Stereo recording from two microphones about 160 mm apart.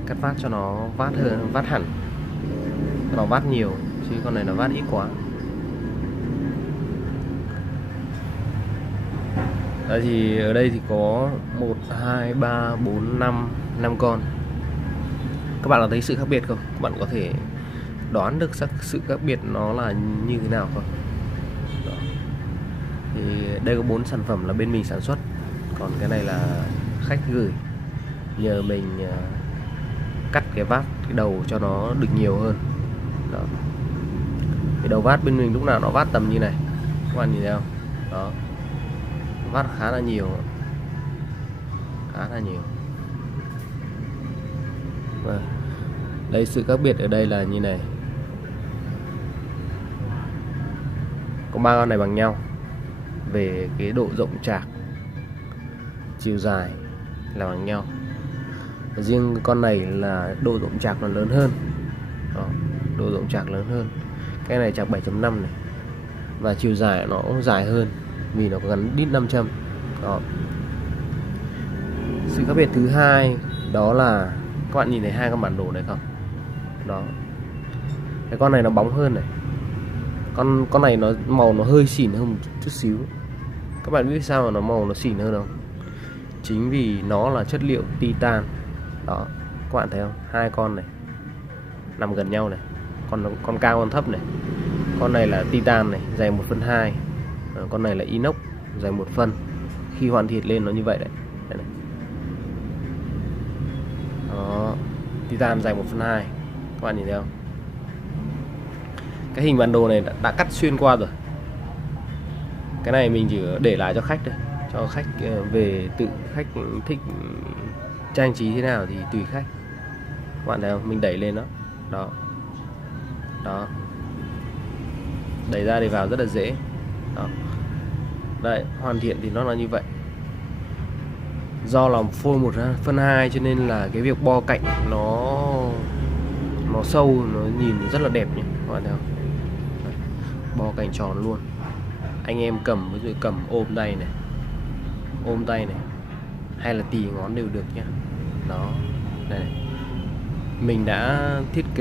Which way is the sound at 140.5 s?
Centre (ahead or behind).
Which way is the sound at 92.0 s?
5° right (ahead or behind).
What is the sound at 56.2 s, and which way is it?
Speech, 25° right (ahead or behind).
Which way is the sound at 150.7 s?
Centre (ahead or behind).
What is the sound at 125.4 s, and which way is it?
Speech, centre (ahead or behind).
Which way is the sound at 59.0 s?
25° right (ahead or behind).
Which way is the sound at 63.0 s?
10° right (ahead or behind).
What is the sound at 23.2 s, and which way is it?
Vehicle, 20° left (ahead or behind).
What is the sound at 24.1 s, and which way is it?
Speech, 15° right (ahead or behind).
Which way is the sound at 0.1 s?
5° left (ahead or behind).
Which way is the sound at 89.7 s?
15° right (ahead or behind).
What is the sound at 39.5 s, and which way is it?
Speech, centre (ahead or behind).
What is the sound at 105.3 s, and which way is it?
Speech, centre (ahead or behind).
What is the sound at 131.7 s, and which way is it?
Speech, centre (ahead or behind).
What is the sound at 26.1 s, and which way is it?
Speech, 5° left (ahead or behind).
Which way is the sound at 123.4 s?
Centre (ahead or behind).